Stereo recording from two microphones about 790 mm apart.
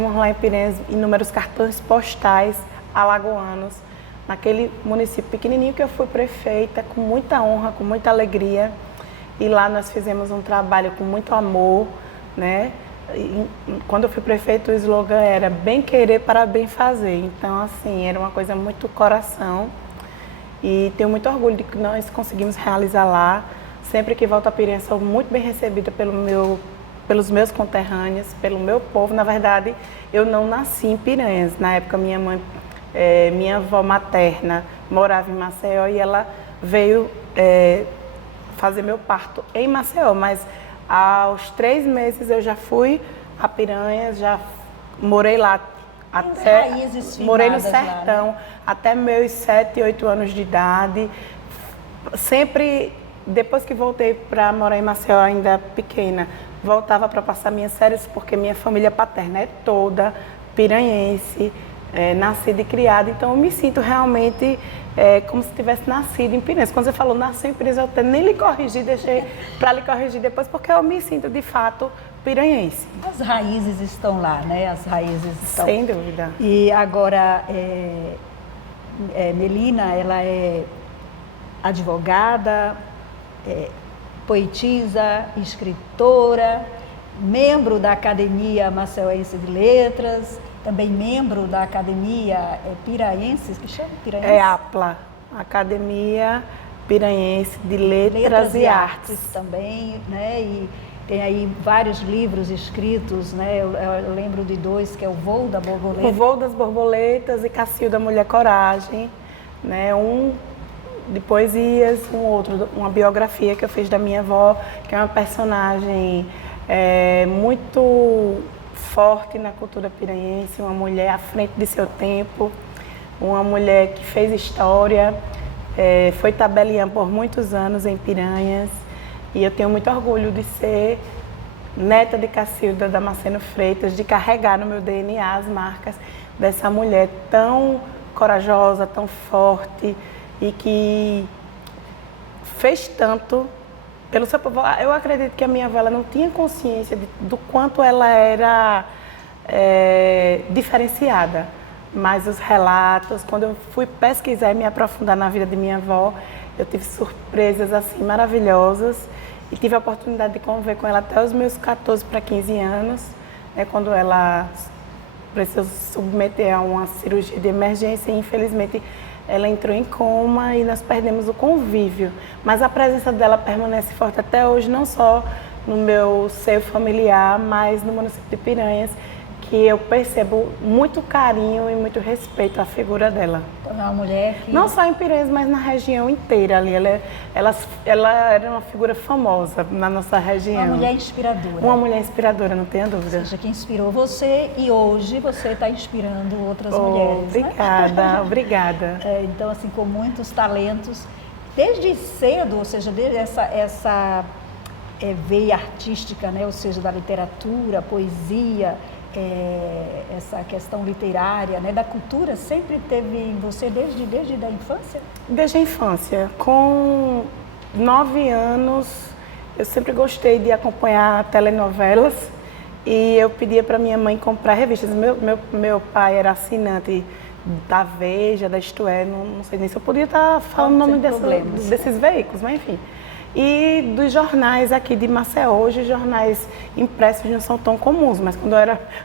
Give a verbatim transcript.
Orlando Pirense, inúmeros cartões postais alagoanos, naquele município pequenininho que eu fui prefeita, com muita honra, com muita alegria. E lá nós fizemos um trabalho com muito amor, né? E quando eu fui prefeita, o slogan era bem querer para bem fazer. Então, assim, era uma coisa muito coração. E tenho muito orgulho de que nós conseguimos realizar lá. Sempre que volto a Pirense, sou muito bem recebida pelo meu pelos meus conterrâneos, pelo meu povo. Na verdade, eu não nasci em Pirense. Na época, minha mãe, é, minha avó materna morava em Maceió e ela veio é, fazer meu parto em Maceió. Mas aos três meses eu já fui a Piranhas, já morei lá até morei no sertão lá, né? Até meus sete, oito anos de idade. Sempre depois que voltei para morar em Maceió, ainda pequena, voltava para passar minhas férias, porque minha família paterna é toda piranhense, é, nascida e criada, então eu me sinto realmente é, como se tivesse nascido em Pirense. Quando você falou nasceu em Pirense, eu até nem lhe corrigi, deixei para lhe corrigir depois, porque eu me sinto de fato piranhense. As raízes estão lá, né? As raízes estão. Sem dúvida. E agora, é, é, Melina, ela é advogada, é, poetisa, escritora, membro da Academia Maceiense de Letras, também membro da Academia é, Piranhense, que chama? Piranhense? É APLA, Academia Piranhense de Letras, Letras e, e Artes. Artes também, né? E tem aí vários livros escritos, né? Eu, eu lembro de dois, que é o Voo da Borboleta. O Voo das Borboletas e Cacilda Mulher Coragem, né? Um de poesias, um outro, uma biografia que eu fiz da minha avó, que é uma personagem é, muito forte na cultura piranhense, uma mulher à frente de seu tempo, uma mulher que fez história, é, foi tabeliã por muitos anos em Piranhas, e eu tenho muito orgulho de ser neta de Cacilda Damasceno Freitas, de carregar no meu D N A as marcas dessa mulher tão corajosa, tão forte, e que fez tanto pelo seu povo. Eu acredito que a minha avó ela não tinha consciência de, do quanto ela era é, diferenciada, mas os relatos, quando eu fui pesquisar e me aprofundar na vida de minha avó, eu tive surpresas assim maravilhosas e tive a oportunidade de conviver com ela até os meus quatorze para quinze anos, né, quando ela precisou se submeter a uma cirurgia de emergência e infelizmente ela entrou em coma e nós perdemos o convívio. Mas a presença dela permanece forte até hoje, não só no meu seio familiar, mas no município de Piranhas, que eu percebo muito carinho e muito respeito à figura dela. É uma mulher que... Não só em Piranhas, mas na região inteira ali. Ela, ela, ela era uma figura famosa na nossa região. Uma mulher inspiradora. Uma mulher inspiradora, não tenha dúvida. Ou seja, que inspirou você e hoje você está inspirando outras oh, mulheres. Obrigada, né? Obrigada. É, então, assim, com muitos talentos. Desde cedo, ou seja, desde essa... essa é, veia artística, né? Ou seja, da literatura, poesia... É, essa questão literária, né, da cultura, sempre teve em você desde, desde a infância? Desde a infância. Com nove anos, eu sempre gostei de acompanhar telenovelas e eu pedia para minha mãe comprar revistas. Meu, meu, meu pai era assinante da Veja, da Isto É, não, não sei nem se eu podia estar falando o nome dessa, desses veículos, mas enfim. E dos jornais aqui de Maceió, hoje os jornais impressos não são tão comuns, mas quando eu era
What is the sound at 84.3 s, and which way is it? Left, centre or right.
A woman's voice, left.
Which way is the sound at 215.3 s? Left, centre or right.
Right.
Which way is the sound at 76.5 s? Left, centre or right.
Left.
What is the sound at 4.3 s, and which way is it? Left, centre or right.
Speech, right.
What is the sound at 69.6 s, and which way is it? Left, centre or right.
A woman's voice, right.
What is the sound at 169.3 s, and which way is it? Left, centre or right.
A woman's voice, right.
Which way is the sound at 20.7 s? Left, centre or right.
Right.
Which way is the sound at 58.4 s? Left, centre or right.
Right.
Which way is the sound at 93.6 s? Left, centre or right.
Left.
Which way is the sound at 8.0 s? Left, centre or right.
Right.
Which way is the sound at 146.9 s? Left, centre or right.
Right.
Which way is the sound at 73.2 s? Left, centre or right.
Left.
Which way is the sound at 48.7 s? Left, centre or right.
Right.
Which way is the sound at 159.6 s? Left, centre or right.
Right.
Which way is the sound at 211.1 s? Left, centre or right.
Left.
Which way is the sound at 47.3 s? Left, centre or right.
Right.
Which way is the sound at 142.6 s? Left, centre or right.
Right.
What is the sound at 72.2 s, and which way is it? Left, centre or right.
A woman's voice, right.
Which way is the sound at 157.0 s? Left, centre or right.
Right.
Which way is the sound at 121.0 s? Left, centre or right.
Right.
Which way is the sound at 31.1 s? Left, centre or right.
Right.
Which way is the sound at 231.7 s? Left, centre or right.
Right.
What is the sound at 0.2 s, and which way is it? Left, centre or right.
A woman's voice, right.